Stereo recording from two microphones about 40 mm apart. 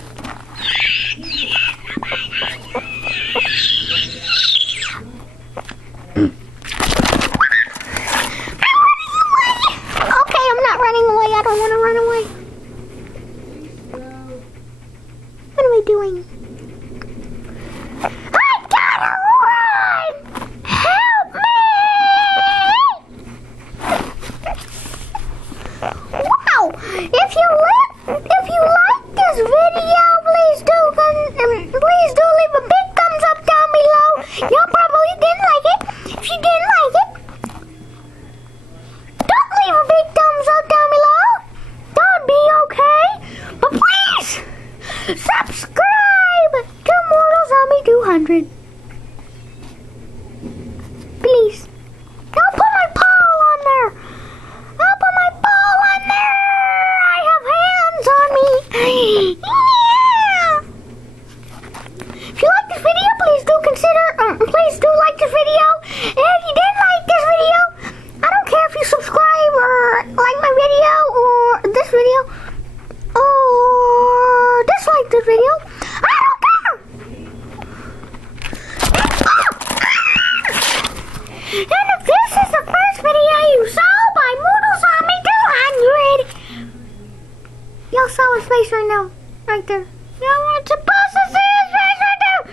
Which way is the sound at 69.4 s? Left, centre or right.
Centre.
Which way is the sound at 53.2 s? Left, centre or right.
Left.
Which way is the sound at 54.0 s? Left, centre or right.
Centre.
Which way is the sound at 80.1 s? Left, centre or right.
Left.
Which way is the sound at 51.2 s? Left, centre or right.
Centre.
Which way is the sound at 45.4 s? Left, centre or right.
Centre.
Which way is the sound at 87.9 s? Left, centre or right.
Centre.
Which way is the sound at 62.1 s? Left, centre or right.
Centre.